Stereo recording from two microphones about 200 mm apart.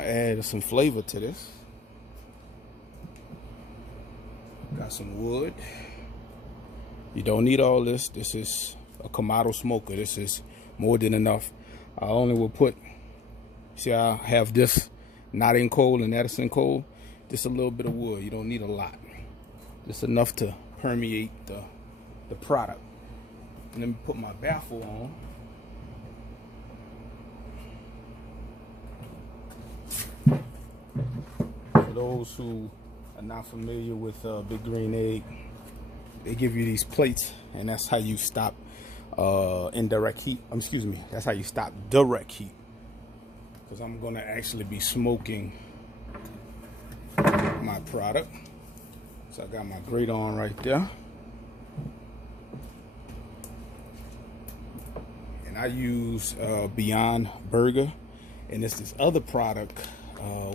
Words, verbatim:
Add some flavor to this. Got some wood. You don't need all this. This is a Kamado smoker. This is more than enough. I only will put, see, I have this knotting coal and Edison coal. Just a little bit of wood. You don't need a lot. Just enough to permeate the, the product. And let me put my baffle on. For those who are not familiar with uh, Big Green Egg, they give you these plates, and that's how you stop uh, indirect heat. Um, excuse me, that's how you stop direct heat. Because I'm going to actually be smoking my product. So I got my grate on right there. And I use uh, Beyond Burger, and it's this other product. Uh,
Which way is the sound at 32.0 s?
25° left (ahead or behind).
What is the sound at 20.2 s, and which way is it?
Speech, 40° left (ahead or behind).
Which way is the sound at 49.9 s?
25° left (ahead or behind).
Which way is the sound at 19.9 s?
25° left (ahead or behind).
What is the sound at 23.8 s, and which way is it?
Speech, 55° left (ahead or behind).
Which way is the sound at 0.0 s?
45° left (ahead or behind).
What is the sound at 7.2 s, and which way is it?
Speech, 35° left (ahead or behind).